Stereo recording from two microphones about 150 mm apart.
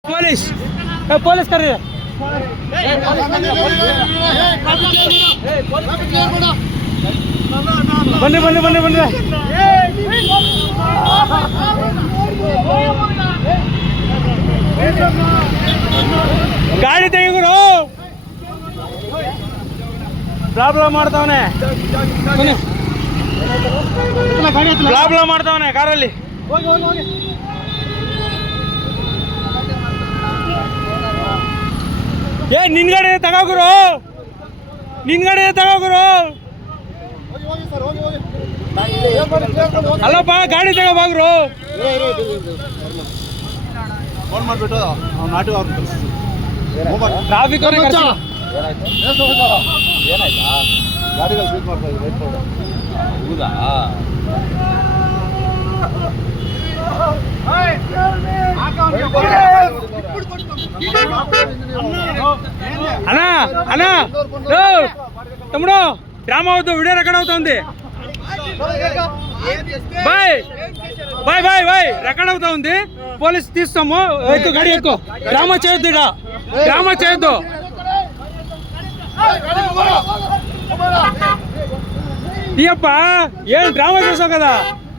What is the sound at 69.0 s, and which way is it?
Speech, centre (ahead or behind).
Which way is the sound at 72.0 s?
5° left (ahead or behind).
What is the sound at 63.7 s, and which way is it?
Speech, 10° right (ahead or behind).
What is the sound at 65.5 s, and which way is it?
Speech, 10° right (ahead or behind).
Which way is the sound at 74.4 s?
25° right (ahead or behind).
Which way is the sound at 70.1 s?
10° left (ahead or behind).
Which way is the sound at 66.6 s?
15° left (ahead or behind).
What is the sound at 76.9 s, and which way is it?
Speech, 5° right (ahead or behind).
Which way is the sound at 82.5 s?
15° right (ahead or behind).